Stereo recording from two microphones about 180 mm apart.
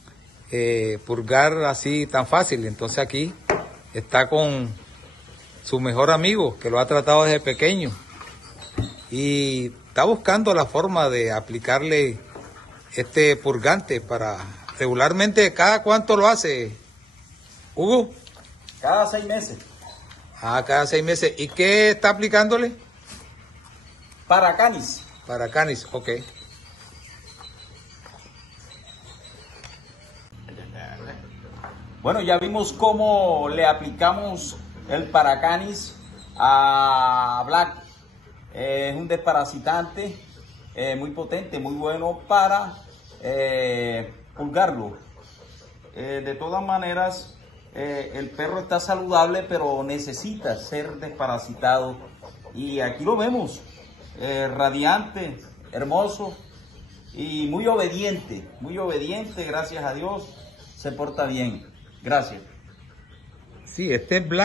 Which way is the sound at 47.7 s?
Centre (ahead or behind).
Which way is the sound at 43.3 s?
15° left (ahead or behind).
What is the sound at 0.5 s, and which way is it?
A man's voice, 5° left (ahead or behind).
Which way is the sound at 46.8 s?
15° left (ahead or behind).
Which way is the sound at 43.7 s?
Centre (ahead or behind).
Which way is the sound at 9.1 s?
Centre (ahead or behind).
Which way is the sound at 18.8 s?
10° left (ahead or behind).